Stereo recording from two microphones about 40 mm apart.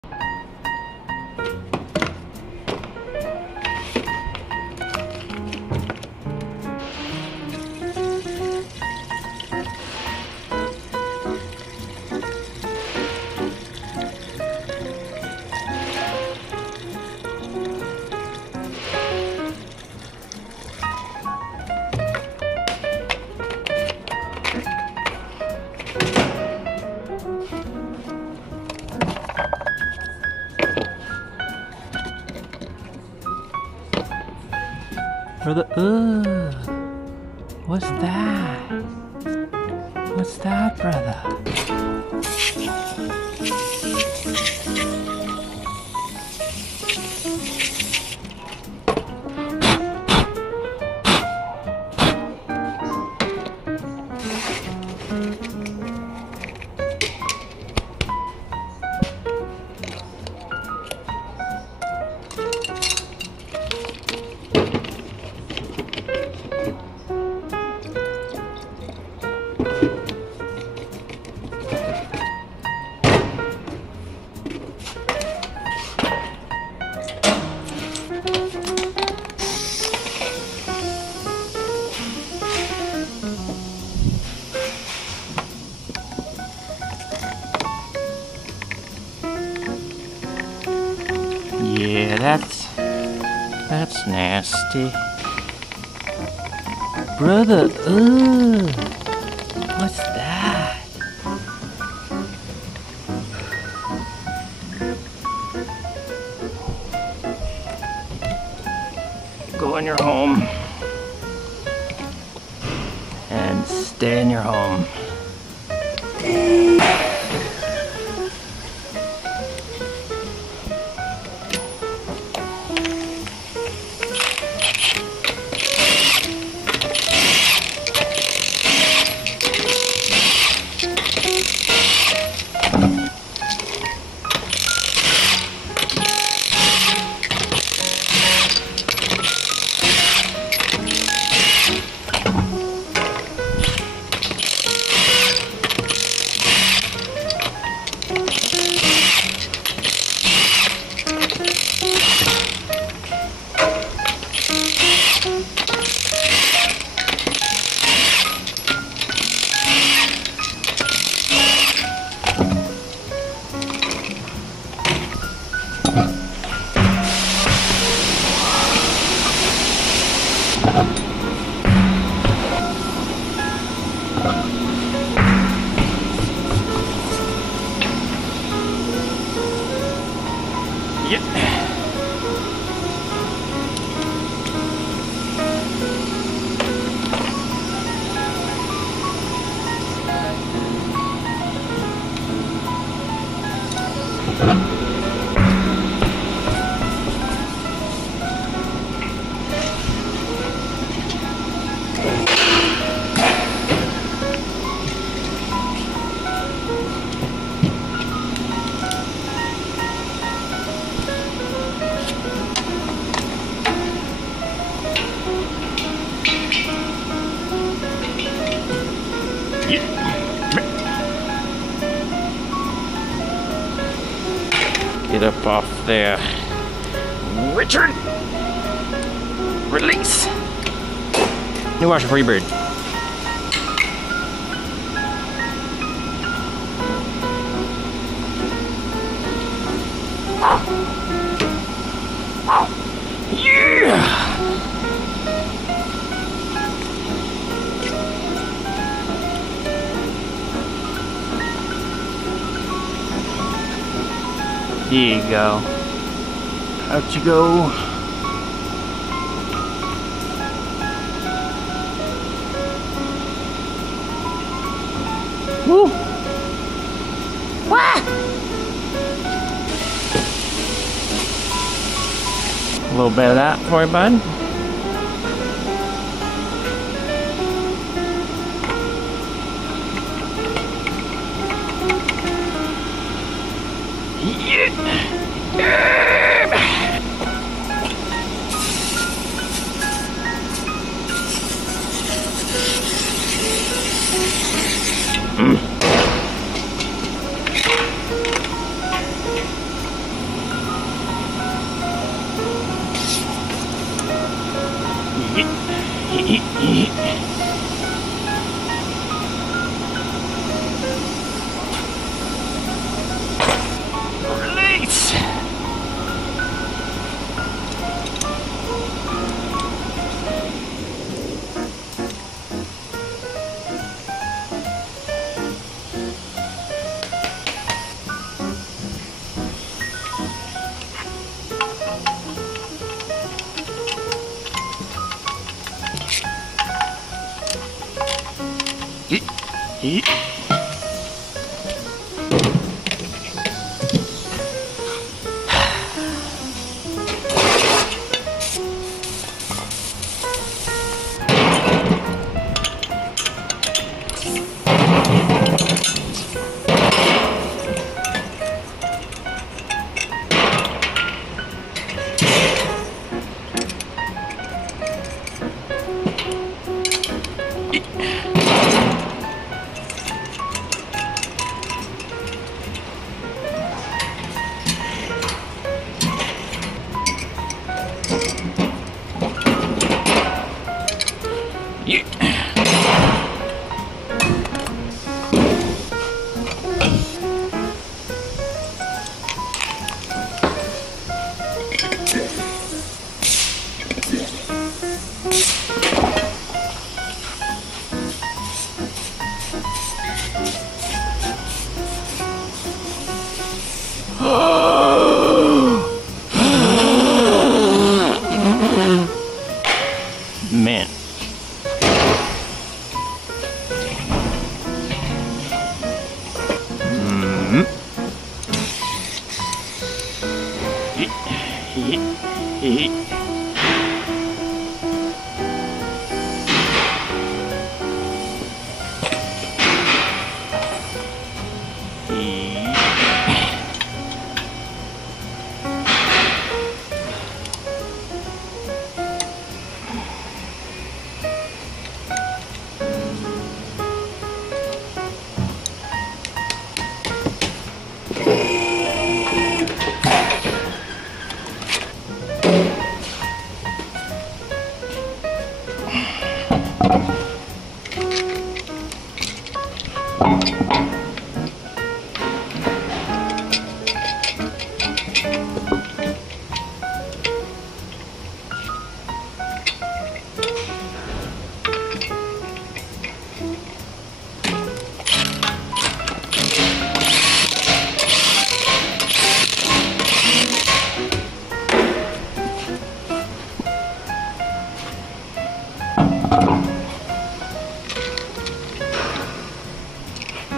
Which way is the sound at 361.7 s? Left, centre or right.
Centre.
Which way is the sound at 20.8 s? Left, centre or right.
Centre.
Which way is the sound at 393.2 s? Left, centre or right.
Left.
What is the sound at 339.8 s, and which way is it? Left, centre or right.
Speech, centre.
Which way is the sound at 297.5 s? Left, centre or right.
Centre.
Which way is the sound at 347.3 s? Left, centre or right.
Left.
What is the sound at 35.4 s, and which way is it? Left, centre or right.
Speech, centre.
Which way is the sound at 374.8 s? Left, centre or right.
Centre.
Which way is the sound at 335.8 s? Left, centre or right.
Left.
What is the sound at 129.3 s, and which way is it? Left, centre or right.
Music, centre.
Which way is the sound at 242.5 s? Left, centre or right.
Centre.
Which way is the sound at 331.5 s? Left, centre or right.
Left.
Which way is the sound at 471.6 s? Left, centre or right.
Left.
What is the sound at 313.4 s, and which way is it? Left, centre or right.
Music, centre.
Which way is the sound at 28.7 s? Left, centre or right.
Centre.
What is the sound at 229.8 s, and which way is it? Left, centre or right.
Speech, centre.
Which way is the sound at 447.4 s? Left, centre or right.
Centre.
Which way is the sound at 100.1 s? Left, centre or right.
Centre.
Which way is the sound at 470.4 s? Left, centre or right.
Left.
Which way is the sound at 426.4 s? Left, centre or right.
Centre.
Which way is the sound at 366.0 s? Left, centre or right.
Centre.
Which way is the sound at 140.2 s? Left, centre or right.
Centre.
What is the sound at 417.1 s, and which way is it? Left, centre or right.
Music, centre.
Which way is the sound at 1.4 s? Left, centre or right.
Centre.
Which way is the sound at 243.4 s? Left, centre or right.
Centre.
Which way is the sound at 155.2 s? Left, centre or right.
Centre.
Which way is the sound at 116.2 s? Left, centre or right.
Left.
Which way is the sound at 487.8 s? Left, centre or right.
Centre.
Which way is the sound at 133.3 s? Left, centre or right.
Left.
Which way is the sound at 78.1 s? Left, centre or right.
Centre.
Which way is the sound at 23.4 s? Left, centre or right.
Centre.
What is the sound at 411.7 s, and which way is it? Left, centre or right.
Music, centre.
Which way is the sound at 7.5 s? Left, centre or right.
Centre.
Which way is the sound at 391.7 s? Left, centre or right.
Centre.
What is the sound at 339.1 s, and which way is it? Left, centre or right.
Music, centre.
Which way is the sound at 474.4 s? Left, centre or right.
Centre.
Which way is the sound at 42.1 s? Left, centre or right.
Centre.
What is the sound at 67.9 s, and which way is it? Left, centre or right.
Music, centre.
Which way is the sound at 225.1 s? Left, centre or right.
Centre.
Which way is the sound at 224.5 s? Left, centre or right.
Centre.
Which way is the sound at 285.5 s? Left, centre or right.
Centre.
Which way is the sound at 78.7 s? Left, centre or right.
Centre.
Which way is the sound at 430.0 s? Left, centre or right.
Centre.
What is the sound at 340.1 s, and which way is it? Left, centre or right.
Music, centre.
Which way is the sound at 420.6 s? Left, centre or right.
Centre.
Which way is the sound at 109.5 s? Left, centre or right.
Centre.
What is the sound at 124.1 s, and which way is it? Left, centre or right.
Music, centre.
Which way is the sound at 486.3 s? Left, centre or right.
Centre.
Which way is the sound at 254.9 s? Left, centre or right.
Centre.